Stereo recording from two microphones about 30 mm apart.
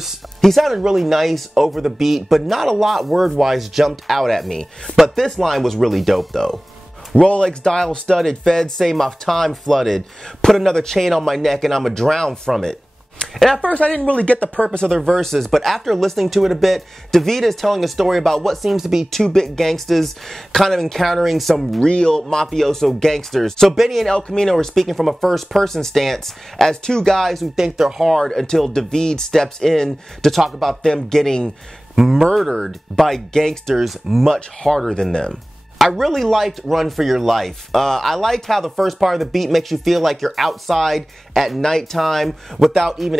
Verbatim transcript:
He sounded really nice over the beat, but not a lot word-wise jumped out at me. But this line was really dope though. Rolex dial studded, feds say my time flooded. Put another chain on my neck and I'ma drown from it. And at first I didn't really get the purpose of their verses, but after listening to it a bit, Davido is telling a story about what seems to be two big gangsters kind of encountering some real mafioso gangsters. So Benny and El Camino are speaking from a first person stance as two guys who think they're hard until Davido steps in to talk about them getting murdered by gangsters much harder than them. I really liked Run For Your Life. Uh, I liked how the first part of the beat makes you feel like you're outside at nighttime without even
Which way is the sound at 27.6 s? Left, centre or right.
Centre.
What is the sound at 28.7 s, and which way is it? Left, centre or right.
Speech, left.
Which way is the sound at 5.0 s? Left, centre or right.
Centre.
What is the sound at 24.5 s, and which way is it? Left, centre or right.
Speech, centre.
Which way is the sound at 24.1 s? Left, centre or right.
Left.